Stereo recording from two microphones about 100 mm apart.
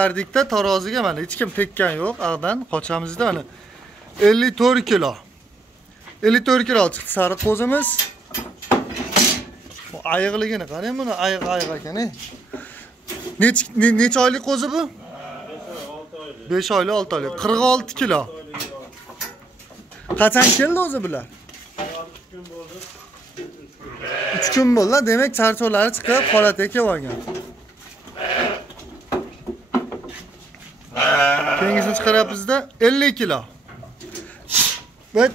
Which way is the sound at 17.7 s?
5° left (ahead or behind).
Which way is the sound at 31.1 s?
15° left (ahead or behind).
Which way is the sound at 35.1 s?
5° right (ahead or behind).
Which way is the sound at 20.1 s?
20° left (ahead or behind).